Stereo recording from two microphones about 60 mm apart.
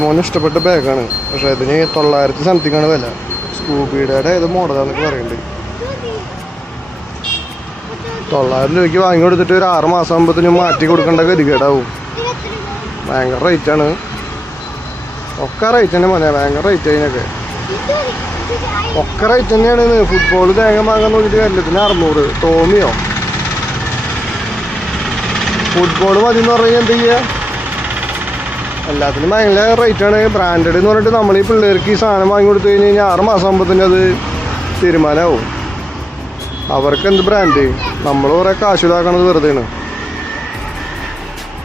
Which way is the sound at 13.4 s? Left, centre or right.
Left.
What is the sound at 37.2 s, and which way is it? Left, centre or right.
Speech, left.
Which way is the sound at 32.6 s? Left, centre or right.
Left.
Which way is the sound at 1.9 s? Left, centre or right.
Centre.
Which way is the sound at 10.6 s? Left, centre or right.
Left.